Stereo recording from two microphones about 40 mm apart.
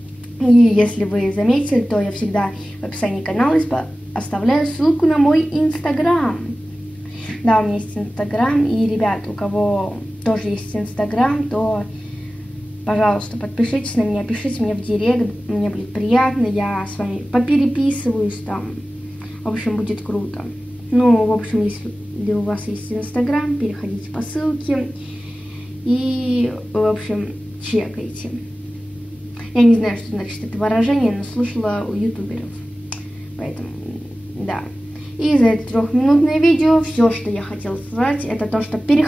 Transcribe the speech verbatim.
И если вы заметили, то я всегда в описании канала оставляю ссылку на мой инстаграм. Да, у меня есть инстаграм, и, ребят, у кого тоже есть инстаграм, то, пожалуйста, подпишитесь на меня, пишите мне в директ, мне будет приятно, я с вами попереписываюсь там, в общем, будет круто. Ну, в общем, если у вас есть инстаграм, переходите по ссылке и, в общем, чекайте. Я не знаю, что значит это выражение, но слышала у ютуберов, поэтому, да. И за это трехминутное видео все, что я хотела сказать, это то, что переходите.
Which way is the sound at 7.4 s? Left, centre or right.
Left.